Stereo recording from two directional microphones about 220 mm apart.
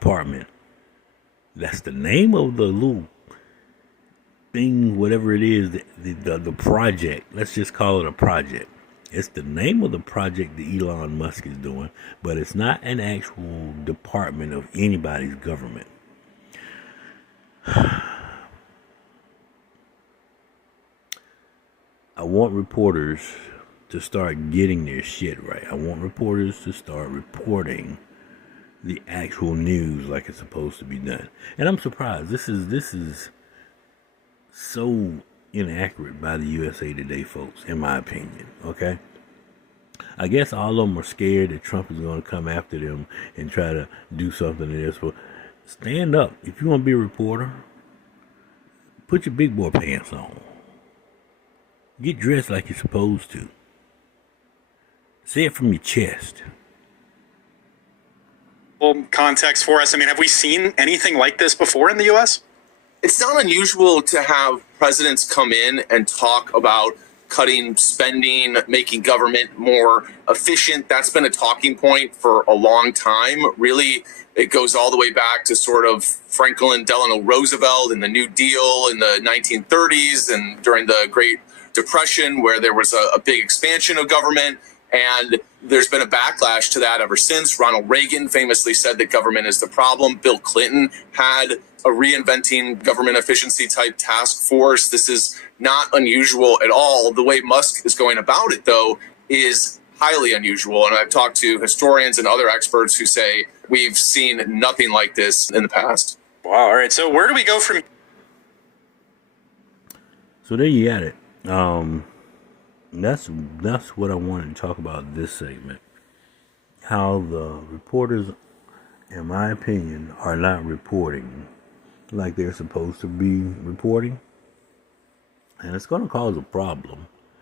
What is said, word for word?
apartment. That's the name of the little thing, whatever it is, the, the, the project. Let's just call it a project. It's the name of the project that Elon Musk is doing, but it's not an actual department of anybody's government. I want reporters to start getting their shit right. I want reporters to start reporting the actual news like it's supposed to be done. And I'm surprised. This is this is so inaccurate by the U S A Today folks, in my opinion. Okay? I guess all of them are scared that Trump is going to come after them and try to do something to this. But stand up. If you want to be a reporter, put your big boy pants on. Get dressed like you're supposed to. Say it from your chest. Well, context for us. I mean, have we seen anything like this before in the U S? It's not unusual to have presidents come in and talk about cutting spending, making government more efficient. That's been a talking point for a long time. Really, it goes all the way back to sort of Franklin Delano Roosevelt and the New Deal in the nineteen thirties and during the Great Depression, where there was a, a big expansion of government. And there's been a backlash to that ever since. Ronald Reagan famously said that government is the problem. Bill Clinton had a reinventing government efficiency type task force. This is not unusual at all. The way Musk is going about it, though, is highly unusual. And I've talked to historians and other experts who say we've seen nothing like this in the past. Wow. All right. So where do we go from? So there you got it. Um, that's that's what I wanted to talk about this segment. How the reporters, in my opinion, are not reporting like they're supposed to be reporting. And it's going to cause a problem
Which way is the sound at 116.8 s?
20° left (ahead or behind).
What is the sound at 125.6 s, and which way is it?
Speech, 20° left (ahead or behind).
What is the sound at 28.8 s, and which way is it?
Speech, 30° left (ahead or behind).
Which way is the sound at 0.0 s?
40° left (ahead or behind).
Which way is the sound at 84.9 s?
55° left (ahead or behind).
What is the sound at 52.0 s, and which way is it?
Speech, 35° left (ahead or behind).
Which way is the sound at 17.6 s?
35° left (ahead or behind).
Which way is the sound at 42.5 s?
25° left (ahead or behind).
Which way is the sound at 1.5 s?
35° left (ahead or behind).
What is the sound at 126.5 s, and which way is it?
Speech, 30° left (ahead or behind).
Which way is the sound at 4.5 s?
35° left (ahead or behind).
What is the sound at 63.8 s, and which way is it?
Speech, 60° left (ahead or behind).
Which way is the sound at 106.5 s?
55° left (ahead or behind).